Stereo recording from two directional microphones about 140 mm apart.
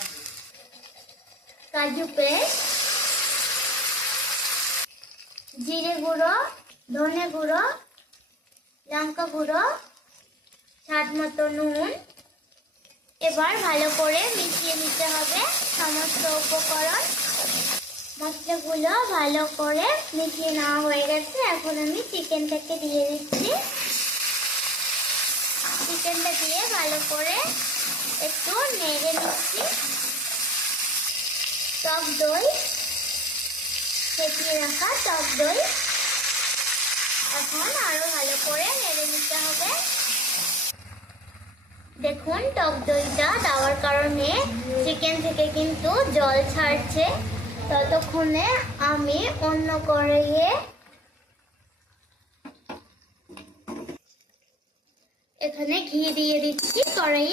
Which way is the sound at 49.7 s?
15° left (ahead or behind).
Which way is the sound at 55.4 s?
30° right (ahead or behind).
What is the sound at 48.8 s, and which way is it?
A woman's voice, centre (ahead or behind).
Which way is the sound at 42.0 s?
5° left (ahead or behind).